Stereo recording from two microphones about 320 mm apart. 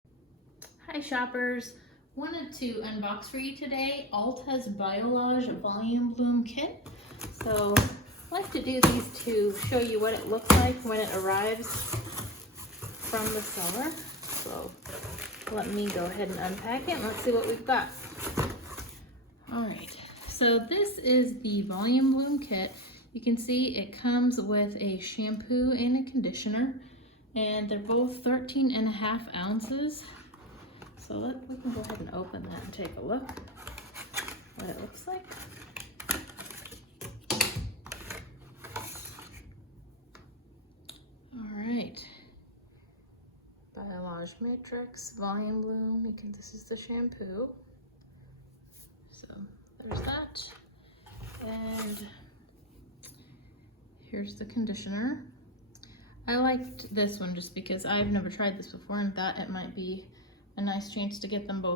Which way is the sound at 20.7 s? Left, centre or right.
Centre.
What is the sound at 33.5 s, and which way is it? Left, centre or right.
Rub, centre.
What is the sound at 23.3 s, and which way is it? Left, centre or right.
A woman's voice, centre.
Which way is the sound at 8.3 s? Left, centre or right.
Centre.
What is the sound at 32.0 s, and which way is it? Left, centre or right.
A woman's voice, centre.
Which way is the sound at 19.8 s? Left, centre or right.
Centre.